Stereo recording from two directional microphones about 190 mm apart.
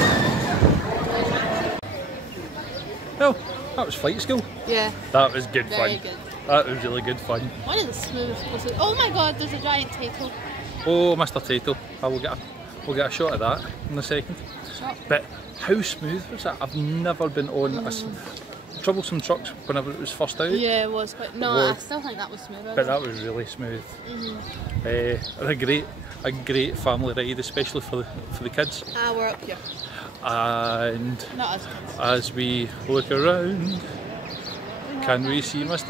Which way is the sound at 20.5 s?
35° right (ahead or behind).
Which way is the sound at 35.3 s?
Centre (ahead or behind).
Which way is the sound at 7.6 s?
30° right (ahead or behind).